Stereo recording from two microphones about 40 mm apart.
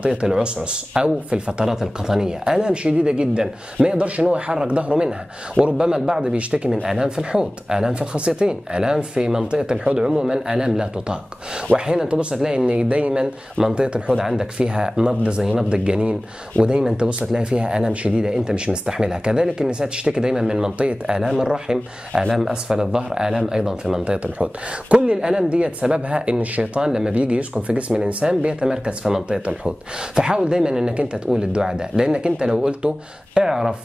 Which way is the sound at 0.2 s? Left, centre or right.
Right.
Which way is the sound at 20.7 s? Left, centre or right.
Right.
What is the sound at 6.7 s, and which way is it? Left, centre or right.
Speech, centre.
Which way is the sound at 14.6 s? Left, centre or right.
Right.